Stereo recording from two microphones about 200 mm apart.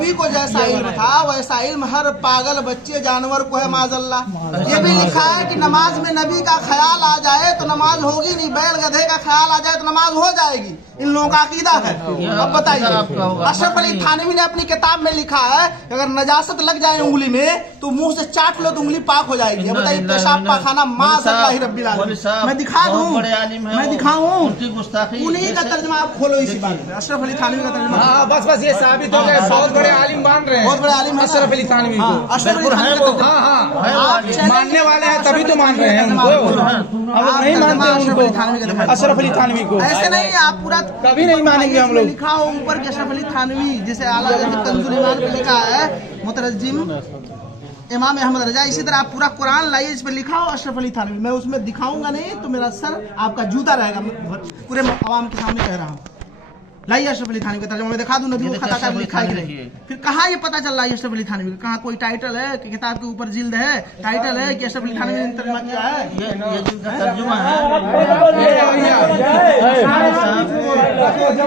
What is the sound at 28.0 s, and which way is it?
Speech, 55° left (ahead or behind).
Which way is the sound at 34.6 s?
55° left (ahead or behind).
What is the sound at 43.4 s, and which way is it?
A woman's voice, 15° left (ahead or behind).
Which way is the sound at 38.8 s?
50° left (ahead or behind).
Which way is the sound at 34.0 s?
10° left (ahead or behind).